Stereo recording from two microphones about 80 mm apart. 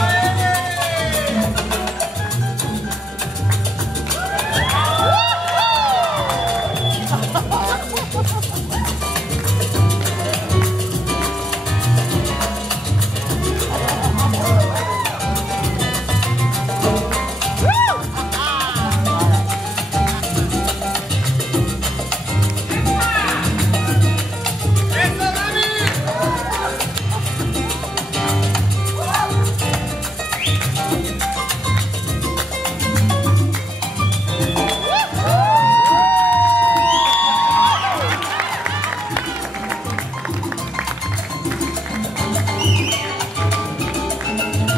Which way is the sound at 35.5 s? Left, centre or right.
Left.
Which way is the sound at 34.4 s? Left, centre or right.
Centre.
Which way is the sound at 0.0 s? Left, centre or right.
Centre.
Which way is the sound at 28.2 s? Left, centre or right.
Centre.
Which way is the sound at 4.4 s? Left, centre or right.
Centre.